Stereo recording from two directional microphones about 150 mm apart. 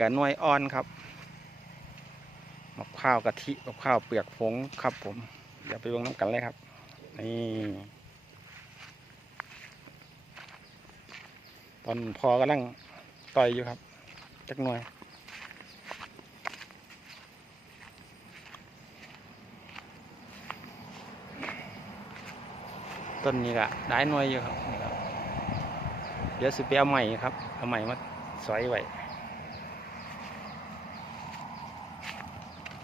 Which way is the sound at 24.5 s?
90° left.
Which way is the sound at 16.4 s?
Centre (ahead or behind).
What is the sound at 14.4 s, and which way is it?
Speech, 15° left (ahead or behind).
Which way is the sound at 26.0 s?
90° left.